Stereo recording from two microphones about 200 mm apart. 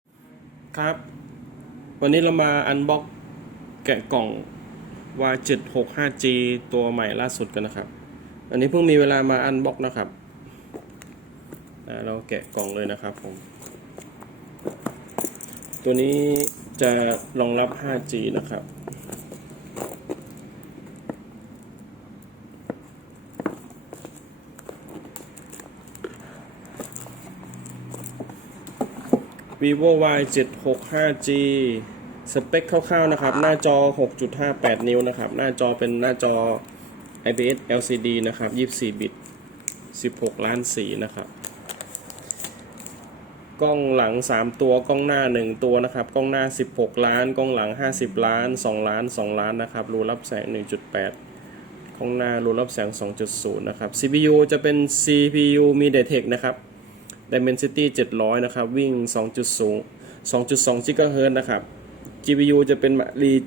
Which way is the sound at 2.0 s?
45° right (ahead or behind).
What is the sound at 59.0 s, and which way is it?
Speech, 45° right (ahead or behind).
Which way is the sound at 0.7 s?
40° right (ahead or behind).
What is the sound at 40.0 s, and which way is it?
Speech, 45° right (ahead or behind).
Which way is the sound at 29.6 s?
40° right (ahead or behind).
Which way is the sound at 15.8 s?
35° right (ahead or behind).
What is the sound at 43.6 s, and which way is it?
Speech, 45° right (ahead or behind).